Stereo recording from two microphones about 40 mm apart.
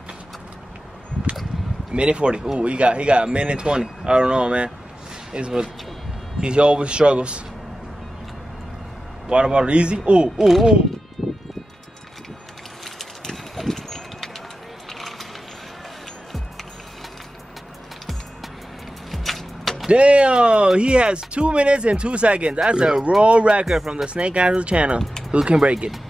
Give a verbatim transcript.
Minute forty. Ooh, he got he got a minute twenty. I don't know, man. It's what he always struggles. Water bottle easy. Ooh, ooh, ooh. Damn, he has two minutes and two seconds. That's a world record from the Snake Eyes channel. Who can break it?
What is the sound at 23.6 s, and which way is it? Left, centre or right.
Speech, centre.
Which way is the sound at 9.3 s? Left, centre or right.
Right.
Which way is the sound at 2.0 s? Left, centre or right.
Right.